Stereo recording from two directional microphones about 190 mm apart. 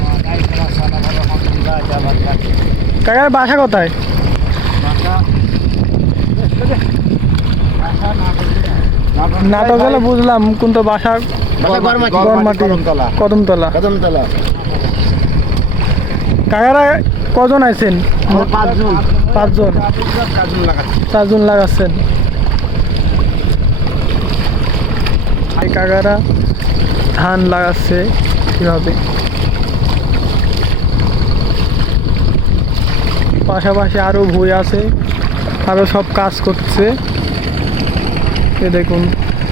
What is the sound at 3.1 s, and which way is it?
Speech, 15° right (ahead or behind).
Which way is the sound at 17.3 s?
15° right (ahead or behind).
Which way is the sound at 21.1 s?
20° right (ahead or behind).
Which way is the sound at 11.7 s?
40° right (ahead or behind).